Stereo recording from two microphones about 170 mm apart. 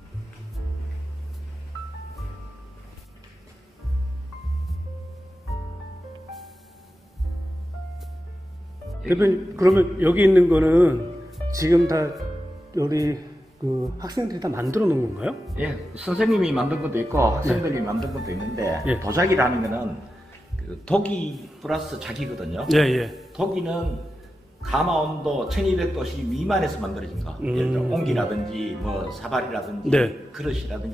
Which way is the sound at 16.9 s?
15° right (ahead or behind).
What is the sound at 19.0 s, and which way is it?
A man's voice, 20° right (ahead or behind).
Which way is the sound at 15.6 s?
5° right (ahead or behind).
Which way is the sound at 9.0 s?
15° right (ahead or behind).